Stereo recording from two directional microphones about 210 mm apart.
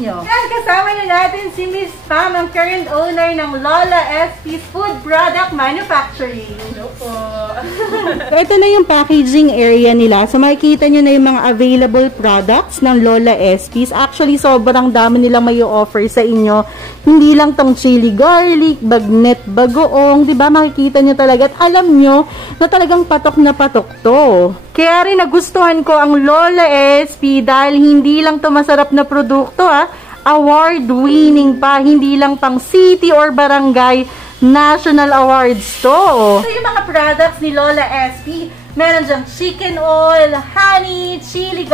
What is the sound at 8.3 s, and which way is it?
A woman's voice, 30° left (ahead or behind).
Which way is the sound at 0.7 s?
10° left (ahead or behind).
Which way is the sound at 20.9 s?
20° left (ahead or behind).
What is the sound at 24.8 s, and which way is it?
Speech, 5° left (ahead or behind).